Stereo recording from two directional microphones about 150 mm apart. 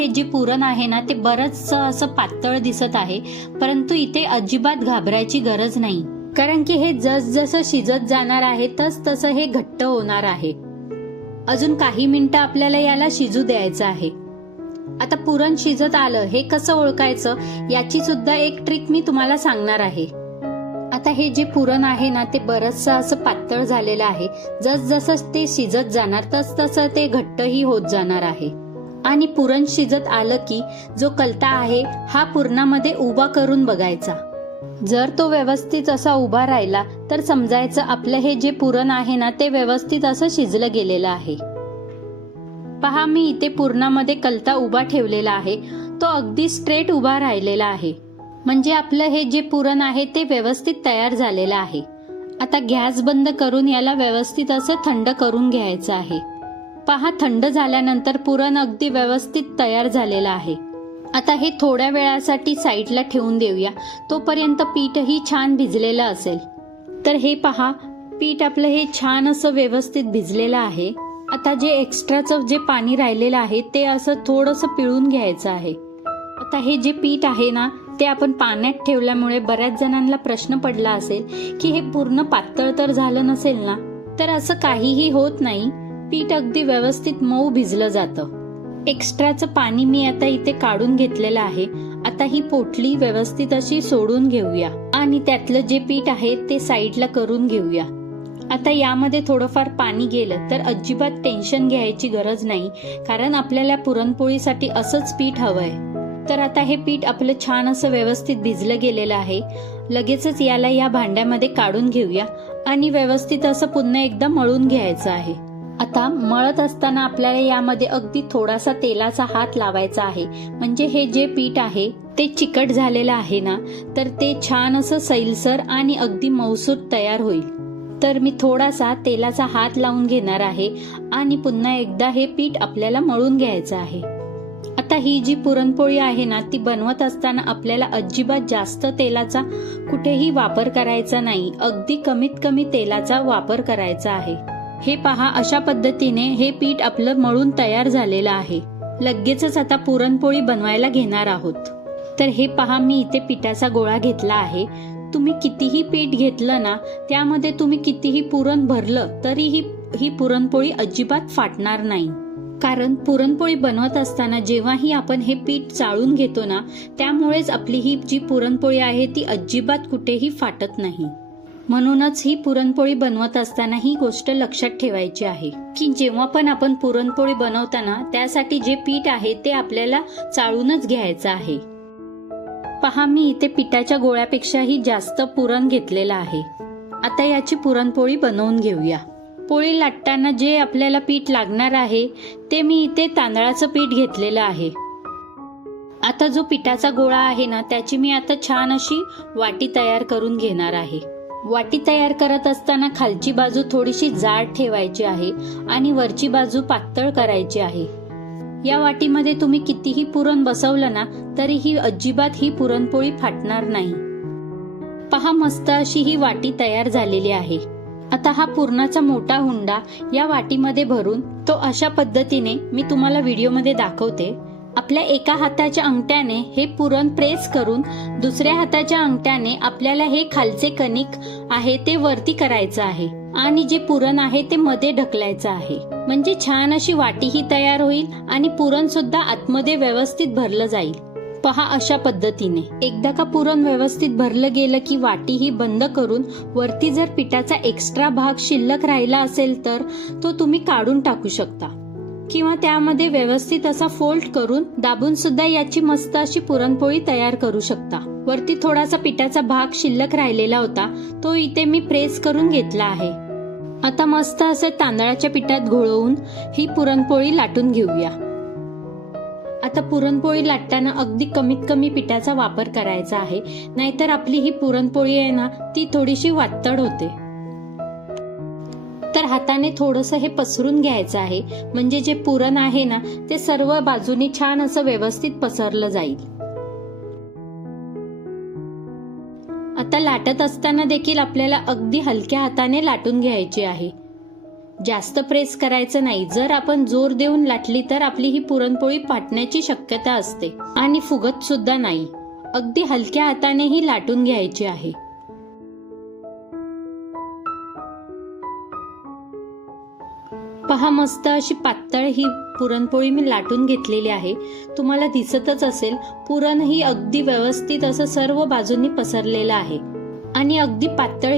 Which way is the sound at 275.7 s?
35° right (ahead or behind).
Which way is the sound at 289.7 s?
40° right (ahead or behind).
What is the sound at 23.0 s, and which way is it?
A woman's voice, 40° right (ahead or behind).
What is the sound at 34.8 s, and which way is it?
A woman's voice, 30° right (ahead or behind).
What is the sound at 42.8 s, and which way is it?
A woman's voice, 30° right (ahead or behind).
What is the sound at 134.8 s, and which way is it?
Music, 40° right (ahead or behind).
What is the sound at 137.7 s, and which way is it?
A woman's voice, 40° right (ahead or behind).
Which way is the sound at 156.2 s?
40° right (ahead or behind).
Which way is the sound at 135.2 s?
35° right (ahead or behind).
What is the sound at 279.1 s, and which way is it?
Speech, 40° right (ahead or behind).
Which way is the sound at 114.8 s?
40° right (ahead or behind).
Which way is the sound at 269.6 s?
40° right (ahead or behind).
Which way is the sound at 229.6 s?
35° right (ahead or behind).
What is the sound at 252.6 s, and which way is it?
A woman's voice, 40° right (ahead or behind).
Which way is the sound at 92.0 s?
40° right (ahead or behind).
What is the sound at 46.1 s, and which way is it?
A woman's voice, 30° right (ahead or behind).